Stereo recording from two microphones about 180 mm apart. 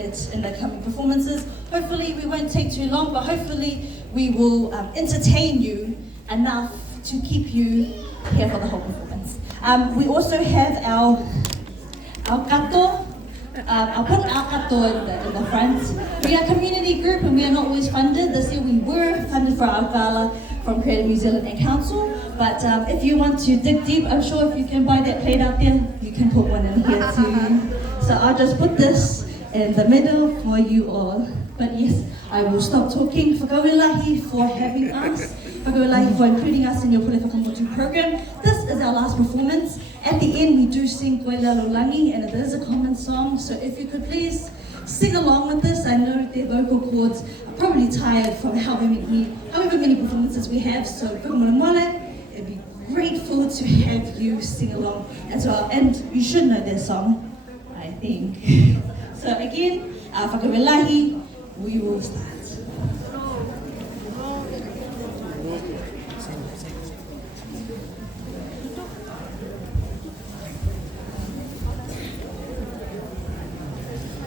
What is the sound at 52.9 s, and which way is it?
A woman's voice, 60° right (ahead or behind).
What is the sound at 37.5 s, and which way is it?
A woman's voice, 65° right (ahead or behind).